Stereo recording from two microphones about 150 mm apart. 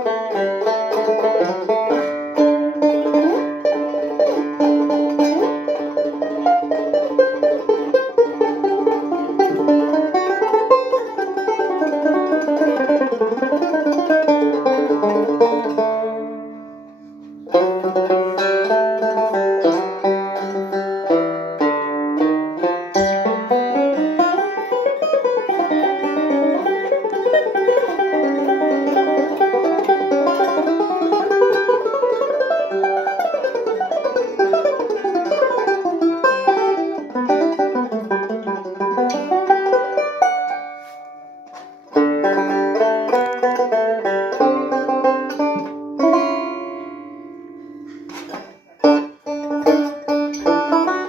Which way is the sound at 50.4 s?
5° left (ahead or behind).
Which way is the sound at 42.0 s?
15° left (ahead or behind).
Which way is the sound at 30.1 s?
25° left (ahead or behind).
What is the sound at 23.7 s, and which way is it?
Music, 45° left (ahead or behind).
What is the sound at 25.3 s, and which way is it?
Music, 50° left (ahead or behind).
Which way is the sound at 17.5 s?
25° left (ahead or behind).